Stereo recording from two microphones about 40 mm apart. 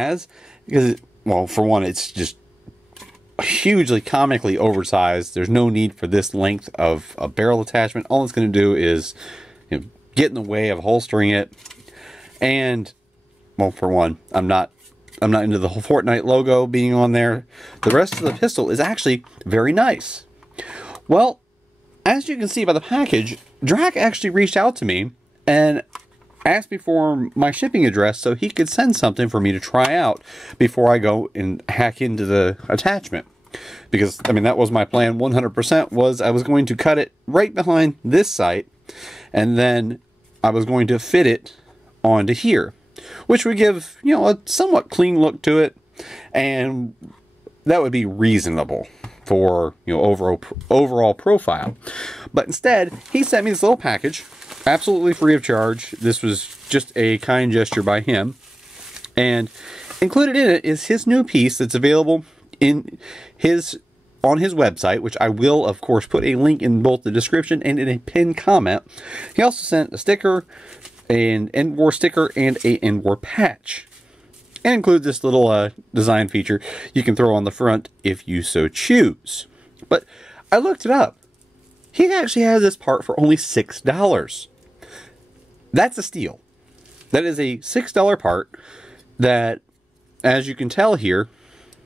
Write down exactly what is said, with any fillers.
has, because, well, for one, it's just hugely comically oversized. There's no need for this length of a barrel attachment. All it's going to do is, you know, get in the way of holstering it. And, well, for one, I'm not I'm not into the whole Fortnite logo being on there. The rest of the pistol is actually very nice. Well, as you can see by the package, Drac actually reached out to me and asked me for my shipping address so he could send something for me to try out before I go and hack into the attachment. Because, I mean, that was my plan one hundred percent, was I was going to cut it right behind this sight, and then I was going to fit it onto here, which would give, you know, a somewhat clean look to it, and that would be reasonable for, you know, overall overall profile. But instead, he sent me this little package, absolutely free of charge. This was just a kind gesture by him, and included in it is his new piece that's available in his on his website, which I will, of course, put a link in both the description and in a pinned comment. He also sent a sticker, an End War sticker, and a End War patch. And include this little uh, design feature you can throw on the front if you so choose. But I looked it up. He actually has this part for only six dollars. That's a steal. That is a six dollar part that, as you can tell here,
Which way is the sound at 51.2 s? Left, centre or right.
Left.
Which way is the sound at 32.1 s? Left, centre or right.
Centre.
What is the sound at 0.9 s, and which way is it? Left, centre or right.
Speech, centre.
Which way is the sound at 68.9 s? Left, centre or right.
Right.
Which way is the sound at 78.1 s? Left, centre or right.
Centre.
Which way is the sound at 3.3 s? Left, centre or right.
Right.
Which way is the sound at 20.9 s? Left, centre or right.
Right.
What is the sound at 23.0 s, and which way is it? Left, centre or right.
Speech, centre.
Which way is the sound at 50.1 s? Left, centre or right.
Centre.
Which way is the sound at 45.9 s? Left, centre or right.
Centre.